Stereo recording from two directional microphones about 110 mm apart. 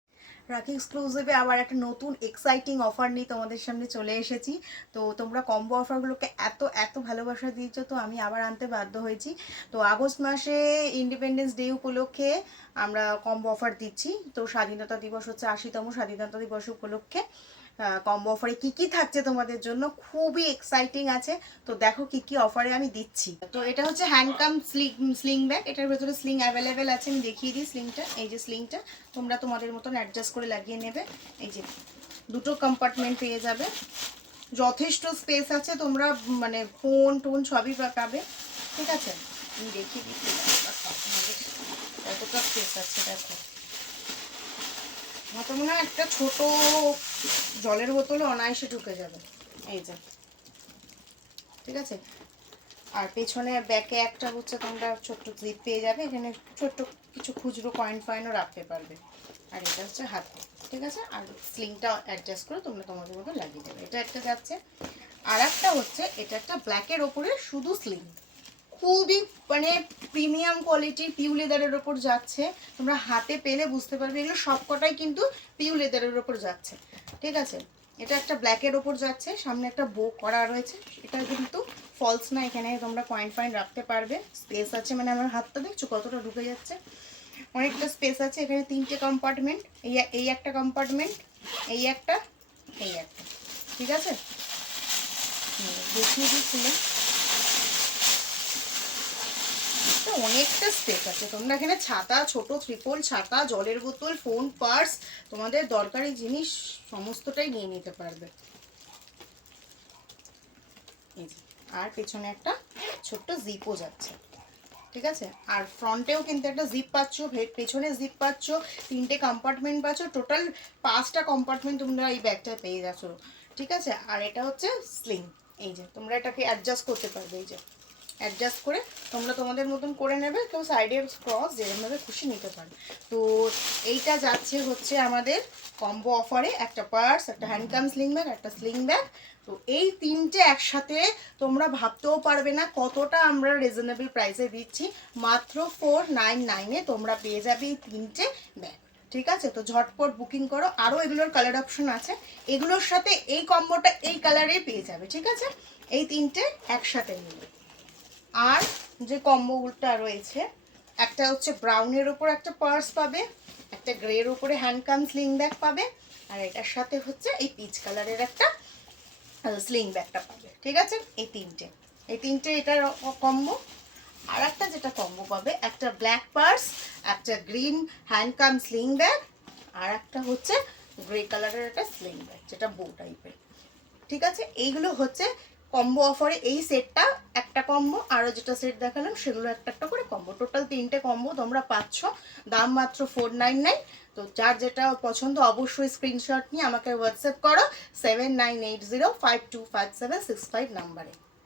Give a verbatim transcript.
রাখি এক্সক্লুসিভে আবার একটা নতুন এক্সাইটিং অফার নিয়ে তোমাদের সামনে চলে এসেছি। তো তোমরা কম্বো অফারগুলোকে এত এত ভালোবাসা দিয়েছো, তো আমি আবার আনতে বাধ্য হয়েছি। তো আগস্ট মাসে ইন্ডিপেন্ডেন্স ডে উপলক্ষে আমরা কম্বো অফার দিচ্ছি। তো স্বাধীনতা দিবস হচ্ছে আশিতম স্বাধীনতা দিবস উপলক্ষে কম্বো অফারে কি কি থাকছে তোমাদের জন্য খুবই এক্সাইটিং আছে। তো দেখো কি কি অফারে আমি দিচ্ছি। তো এটা হচ্ছে হ্যান্ডকাম স্লিং স্লিং ব্যাগ, এটার ভেতরে স্লিং অ্যাভেলেবেল আছে। আমি দেখিয়ে দিই স্লিংটা। এই যে স্লিংটা তোমরা তোমাদের মতন অ্যাডজাস্ট করে লাগিয়ে নেবে। এই যে দুটো কম্পার্টমেন্ট পেয়ে যাবে, যথেষ্ট স্পেস আছে, তোমরা মানে ফোন টোন সবই পাবে। ঠিক আছে, আমি দেখিয়ে দিচ্ছি কতটা স্পেস আছে। দেখো মতো মনে হয় একটা ছোট জলের বোতলে অনায়াসে ঢুকে যাবে। এই যে ঠিক আছে। আর পেছনে ব্যাকে একটা হচ্ছে তোমরা ছোট্ট জিপ পেয়ে যাবে, এখানে ছোট্ট কিছু খুচরো কয়েন ফয়েনও রাখতে পারবে। আর এটা হচ্ছে হাতে। ঠিক আছে, আর স্লিংটা অ্যাডজাস্ট করে তোমরা তোমাদের মতো লাগিয়ে দেবে। এটা একটা যাচ্ছে। আর একটা হচ্ছে এটা একটা ব্ল্যাকের ওপরে শুধু স্লিং, খুবই মানে প্রিমিয়াম কোয়ালিটির পিউ লেদারের ওপর যাচ্ছে। তোমরা হাতে পেলে বুঝতে পারবে এগুলো সবকটাই কিন্তু পিউ লেদারের ওপর যাচ্ছে। ঠিক আছে, এটা একটা ব্ল্যাকের ওপর যাচ্ছে, সামনে একটা বো করা রয়েছে। এটা কিন্তু ফলস না, এখানে তোমরা কয়েন ফয়েন রাখতে পারবে, স্পেস আছে। মানে আমার হাতটা দেখছো কতটা ঢুকে যাচ্ছে, অনেকটা স্পেস আছে। এখানে তিনটে কম্পার্টমেন্ট, এই এই একটা কম্পার্টমেন্ট, এই একটা, এই একটা। ঠিক আছে, দেখিয়ে দিচ্ছিলাম অনেকটা স্পেস আছে। তোমরা এখানে ছাতা, ছোট ত্রিপল ছাতা, জলের বোতল, ফোন, পার্স, তোমাদের দরকারি জিনিস সমস্তটাই নিয়ে নিতে পারবে। আর পেছনে একটা ছোট্ট জিপও যাচ্ছে। ঠিক আছে, আর ফ্রন্টেও কিন্তু একটা জিপ পাচ্ছ, পেছনে জিপ পাচ্ছ, তিনটে কম্পার্টমেন্ট পাচ্ছ, টোটাল পাঁচটা কম্পার্টমেন্ট তোমরা এই ব্যাগটা পেয়ে যাচ্ছ। ঠিক আছে, আর এটা হচ্ছে স্লিং। এই যে তোমরা এটাকে অ্যাডজাস্ট করতে পারবে, এই যে অ্যাডজাস্ট করে তোমরা তোমাদের মতন করে নেবে। কেউ সাইডে ক্রস যেরকমভাবে খুশি নিতে পারে। তো এইটা যাচ্ছে হচ্ছে আমাদের কম্বো অফারে, একটা পার্স, একটা হ্যান্ডকাম স্লিং ব্যাগ, একটা স্লিং ব্যাগ। তো এই তিনটে একসাথে তোমরা ভাবতেও পারবে না কতটা আমরা রিজনেবল প্রাইসে দিচ্ছি। মাত্র ফোর নাইন নাইনে তোমরা পেয়ে যাবে এই তিনটে ব্যাগ। ঠিক আছে, তো ঝটপট বুকিং করো। আরও এগুলোর কালার অপশন আছে, এগুলোর সাথে এই কম্বোটা এই কালারেই পেয়ে যাবে। ঠিক আছে, এই তিনটে একসাথে নিবে। আর যে কম্বোটা রয়েছে, একটা হচ্ছে ব্রাউনের ওপর একটা পার্স পাবে, একটা গ্রের ওপরে হ্যান্ডকাম স্লিং ব্যাগ পাবে, আর এটার সাথে হচ্ছে এই পিচ কালারের একটা স্লিং ব্যাগটা পাবে। ঠিক আছে, এই তিনটে এই তিনটে এটার কম্বো। আর একটা যেটা কম্বো পাবে, একটা ব্ল্যাক পার্স, একটা গ্রিন হ্যান্ডকাম স্লিং ব্যাগ, আর একটা হচ্ছে গ্রে কালারের একটা স্লিং ব্যাগ যেটা বো টাইপের। ঠিক আছে, এইগুলো হচ্ছে কম্বো অফারে। এই সেটটা একটা কম্বো, আরও যেটা সেট দেখালাম সেগুলো একটা একটা করে কম্বো। টোটাল তিনটে কম্বো তোমরা পাচ্ছ, দাম মাত্র ফোর নাইন নাইন। তো যার যেটা পছন্দ অবশ্যই স্ক্রিনশট নিয়ে আমাকে হোয়াটসঅ্যাপ করো seven nine eight zero five two five seven six five নাম্বারে।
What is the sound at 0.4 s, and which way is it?
A woman's voice, 35° left (ahead or behind).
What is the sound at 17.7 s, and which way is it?
A woman's voice, 30° left (ahead or behind).